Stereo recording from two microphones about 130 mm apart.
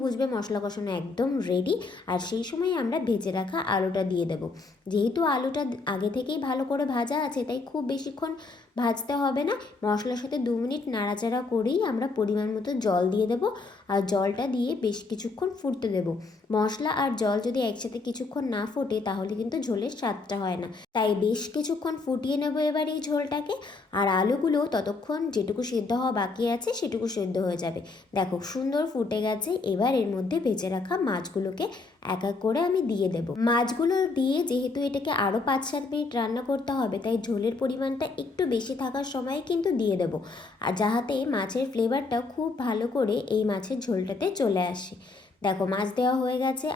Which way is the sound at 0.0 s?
30° left (ahead or behind).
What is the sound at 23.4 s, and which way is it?
A woman's voice, 35° left (ahead or behind).